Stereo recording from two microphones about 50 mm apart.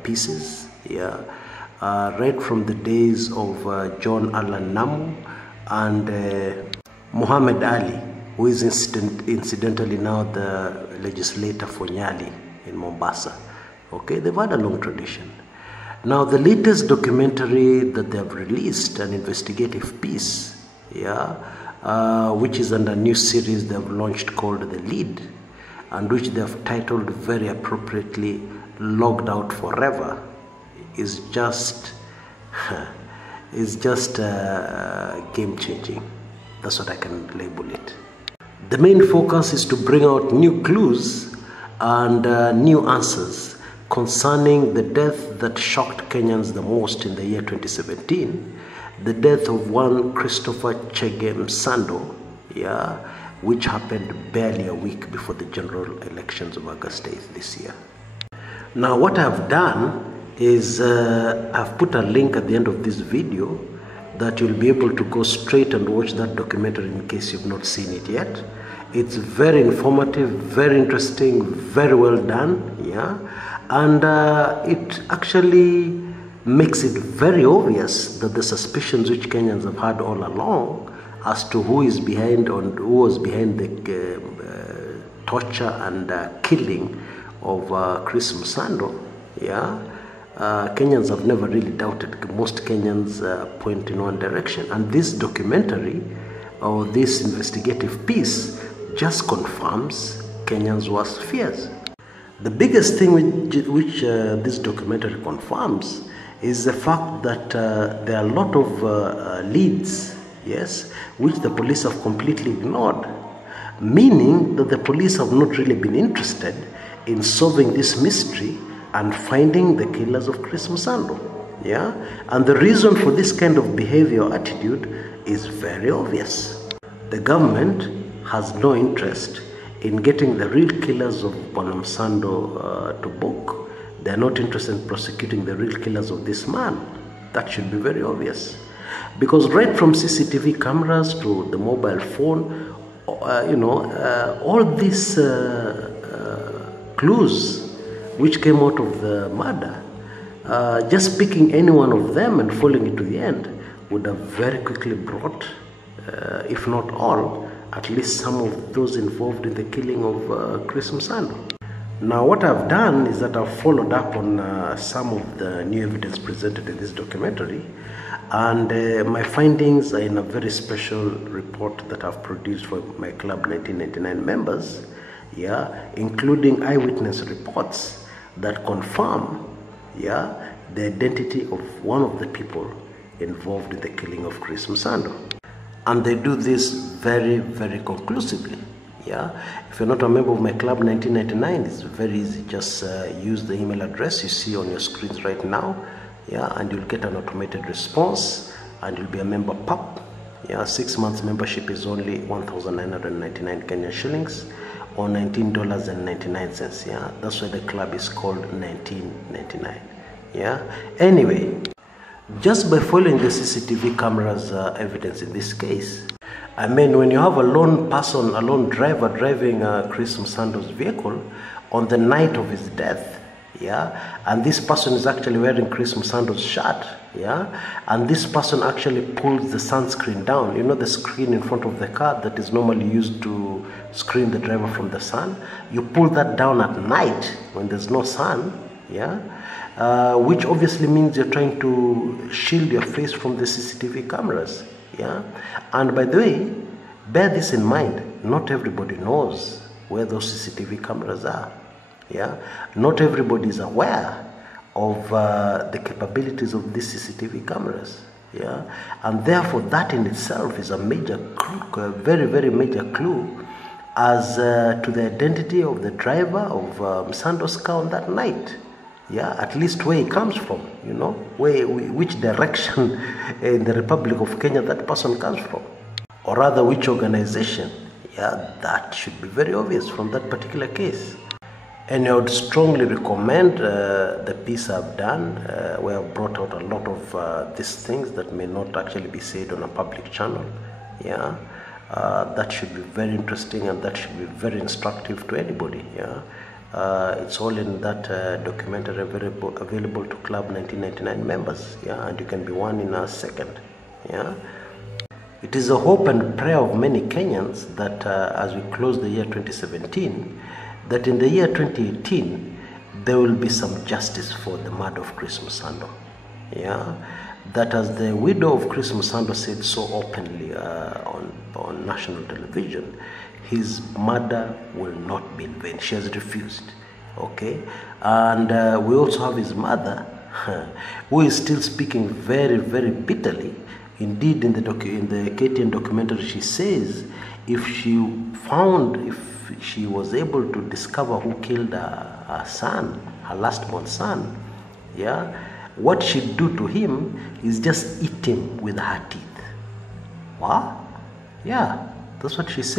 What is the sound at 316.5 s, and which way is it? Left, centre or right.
Speech, centre.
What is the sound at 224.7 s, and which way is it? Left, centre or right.
A man's voice, left.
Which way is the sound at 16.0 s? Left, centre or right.
Left.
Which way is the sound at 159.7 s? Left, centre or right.
Left.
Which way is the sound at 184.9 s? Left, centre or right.
Centre.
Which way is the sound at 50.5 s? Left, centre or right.
Centre.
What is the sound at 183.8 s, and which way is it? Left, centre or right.
Speech, left.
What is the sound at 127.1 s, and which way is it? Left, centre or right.
A man's voice, centre.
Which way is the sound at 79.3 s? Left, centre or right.
Centre.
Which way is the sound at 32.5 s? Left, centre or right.
Centre.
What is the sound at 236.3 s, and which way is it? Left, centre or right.
Speech, centre.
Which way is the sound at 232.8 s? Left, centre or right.
Centre.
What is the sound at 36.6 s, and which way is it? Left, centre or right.
Speech, centre.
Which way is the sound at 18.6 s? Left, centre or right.
Centre.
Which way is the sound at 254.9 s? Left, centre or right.
Centre.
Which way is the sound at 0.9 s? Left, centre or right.
Centre.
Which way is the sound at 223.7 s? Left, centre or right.
Centre.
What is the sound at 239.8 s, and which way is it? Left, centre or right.
Speech, centre.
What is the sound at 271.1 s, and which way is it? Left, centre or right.
A man's voice, centre.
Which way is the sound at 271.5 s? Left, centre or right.
Centre.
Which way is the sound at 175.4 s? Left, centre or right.
Left.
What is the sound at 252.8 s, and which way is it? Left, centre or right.
Speech, centre.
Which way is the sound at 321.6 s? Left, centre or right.
Centre.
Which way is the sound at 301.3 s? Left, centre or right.
Centre.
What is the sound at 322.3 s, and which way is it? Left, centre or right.
Speech, centre.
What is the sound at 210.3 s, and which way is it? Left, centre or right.
Speech, centre.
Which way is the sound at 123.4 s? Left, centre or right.
Centre.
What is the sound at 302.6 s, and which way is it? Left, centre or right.
A man's voice, centre.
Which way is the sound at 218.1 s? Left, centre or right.
Centre.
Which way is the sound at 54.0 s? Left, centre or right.
Centre.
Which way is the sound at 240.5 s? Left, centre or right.
Centre.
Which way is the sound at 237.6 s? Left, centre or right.
Centre.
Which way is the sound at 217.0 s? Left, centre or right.
Centre.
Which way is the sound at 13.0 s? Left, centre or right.
Centre.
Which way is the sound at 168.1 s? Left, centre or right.
Centre.